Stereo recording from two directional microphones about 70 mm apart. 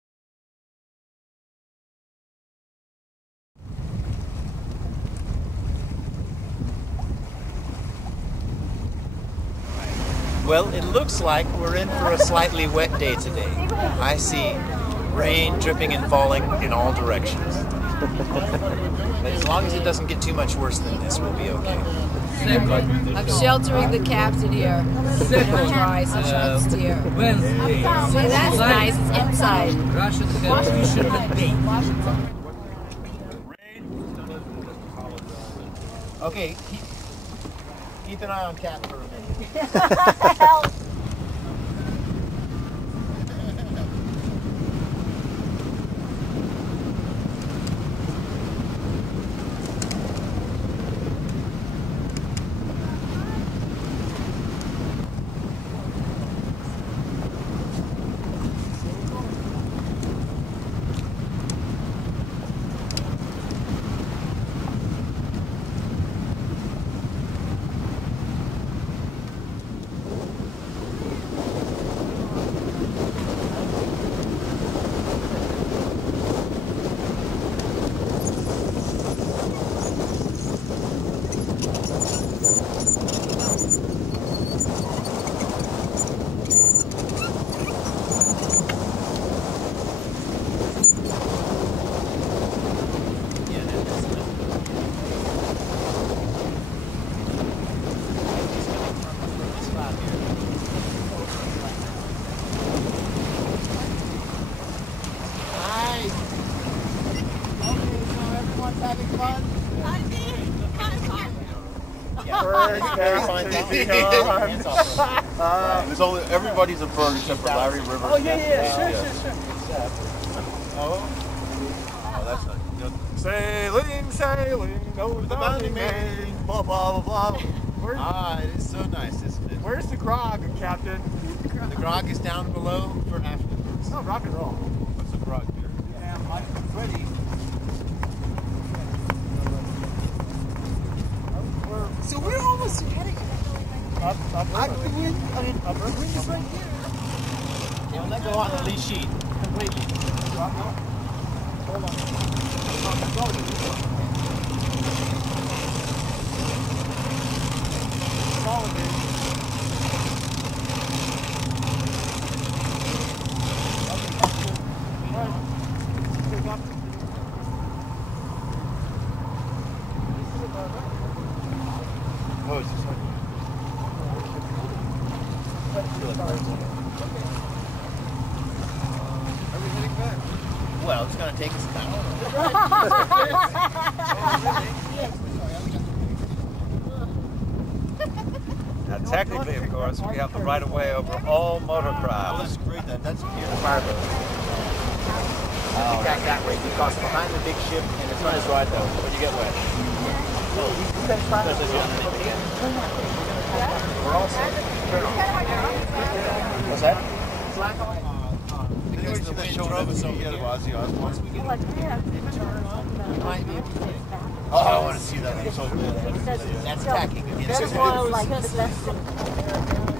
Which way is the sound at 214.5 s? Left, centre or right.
Left.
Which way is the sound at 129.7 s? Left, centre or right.
Centre.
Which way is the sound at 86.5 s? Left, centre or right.
Centre.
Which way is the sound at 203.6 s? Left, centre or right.
Centre.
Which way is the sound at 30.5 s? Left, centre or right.
Left.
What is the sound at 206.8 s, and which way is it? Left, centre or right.
Speech, right.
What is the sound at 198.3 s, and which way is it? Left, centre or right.
Speech, right.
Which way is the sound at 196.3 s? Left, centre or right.
Left.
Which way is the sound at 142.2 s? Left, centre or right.
Right.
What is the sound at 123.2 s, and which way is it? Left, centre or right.
Speech, centre.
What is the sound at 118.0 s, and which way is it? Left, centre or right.
Speech, left.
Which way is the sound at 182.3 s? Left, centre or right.
Left.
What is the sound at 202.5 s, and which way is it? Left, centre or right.
Speech, centre.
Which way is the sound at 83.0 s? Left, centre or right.
Left.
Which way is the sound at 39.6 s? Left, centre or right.
Right.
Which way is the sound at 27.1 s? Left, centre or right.
Centre.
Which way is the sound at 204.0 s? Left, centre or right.
Centre.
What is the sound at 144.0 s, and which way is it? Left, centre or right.
Speech, right.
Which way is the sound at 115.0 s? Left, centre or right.
Centre.